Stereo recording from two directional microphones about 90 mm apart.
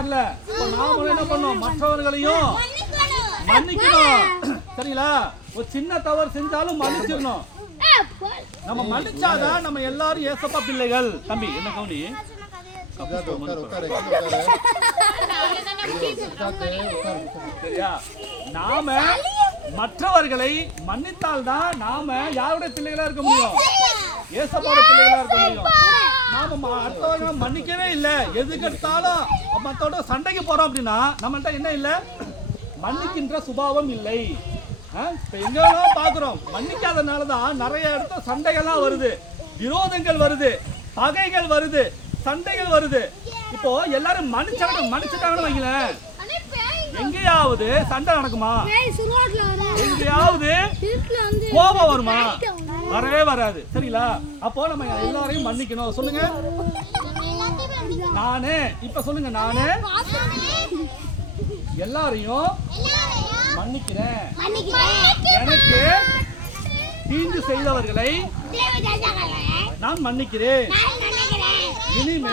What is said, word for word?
நாம என்ன பண்ணோம், மற்றவர்களையும் மன்னிக்கணும். சரிங்களா? ஒரு சின்ன தவறு செஞ்சாலும் மன்னிச்சிடணும். நம்ம மன்னிச்சாதான் நம்ம எல்லாரும் ஏசப்பா பிள்ளைகள். தம்பி என்ன கவுனி சரியா? நாம மற்றவர்களை மன்னித்தால்தான் நாம யாருடைய பிள்ளைகளா இருக்க முடியும், ஏசப்பாவோட பிள்ளைகளா இருக்க முடியும். நாம அடுத்தவங்க மன்னிக்கவே இல்லை, எதுக்கெடுத்தாலும் மற்றோட சண்டைக்கு போறோம் அப்படின்னா நம்மள்ட்ட என்ன இல்லை, மன்னிக்கின்ற சுபாவம் இல்லை. இப்ப எங்கெல்லாம் பாக்குறோம், மன்னிக்காதனாலதான் நிறைய இடத்துல சண்டைகள்லாம் வருது, விரோதங்கள் வருது, பகைகள் வருது, சண்டைகள் வருது. இப்போ எல்லாரும் மன்னிச்சாங்க மன்னிச்சுட்டாங்கன்னு வைங்களேன், எங்கேயாவது சண்டை நடக்குமா, எங்கேயாவது கோபம் வருமா? வரவே வராது. சரிங்களா? அப்போ நம்ம எல்லாரையும் மன்னிக்கணும். சொல்லுங்க நானே, இப்ப சொல்லுங்க நானே எல்லாரையும் மன்னிக்கிறேன். எனக்கு தீங்கு செய்தவர்களை நான் மன்னிக்கிறேன். இனிமே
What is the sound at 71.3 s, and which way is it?
Children playing, 70° right (ahead or behind).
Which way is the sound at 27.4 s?
35° left (ahead or behind).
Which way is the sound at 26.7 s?
45° left (ahead or behind).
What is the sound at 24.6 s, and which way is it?
A child's voice, 40° right (ahead or behind).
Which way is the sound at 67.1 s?
30° left (ahead or behind).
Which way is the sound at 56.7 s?
50° right (ahead or behind).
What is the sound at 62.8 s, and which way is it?
Children playing, 55° right (ahead or behind).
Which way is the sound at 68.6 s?
90° right.